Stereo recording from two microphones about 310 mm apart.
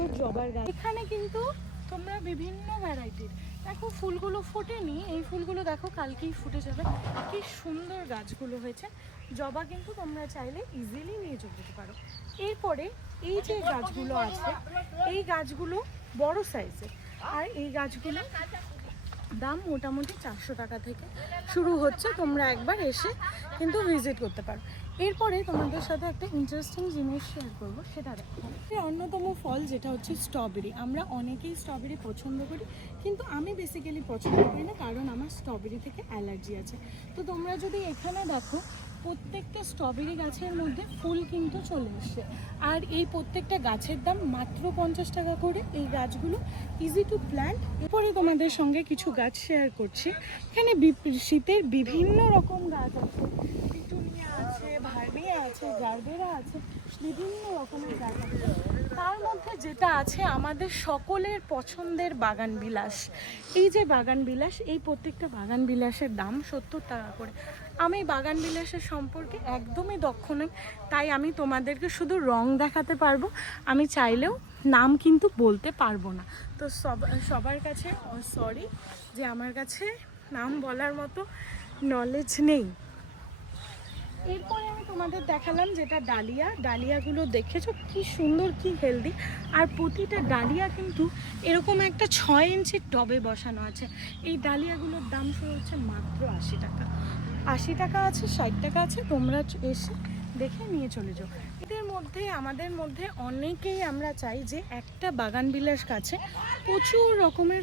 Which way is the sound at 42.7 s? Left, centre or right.
Centre.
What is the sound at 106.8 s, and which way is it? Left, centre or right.
Speech, right.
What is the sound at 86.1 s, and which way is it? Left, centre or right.
Speech, right.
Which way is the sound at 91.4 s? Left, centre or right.
Centre.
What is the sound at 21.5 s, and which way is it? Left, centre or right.
Speech, centre.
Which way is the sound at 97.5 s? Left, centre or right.
Centre.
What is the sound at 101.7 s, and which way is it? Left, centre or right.
Speech, centre.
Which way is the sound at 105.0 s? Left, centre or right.
Centre.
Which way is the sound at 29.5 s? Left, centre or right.
Right.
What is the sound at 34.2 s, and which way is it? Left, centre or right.
Speech, right.